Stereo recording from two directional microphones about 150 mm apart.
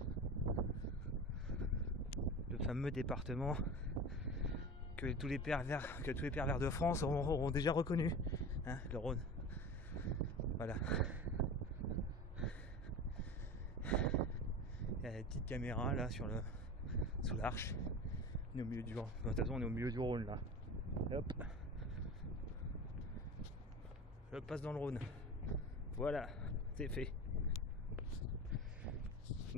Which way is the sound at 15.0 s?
Centre (ahead or behind).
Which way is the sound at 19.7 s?
25° right (ahead or behind).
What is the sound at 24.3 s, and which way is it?
Speech, 5° right (ahead or behind).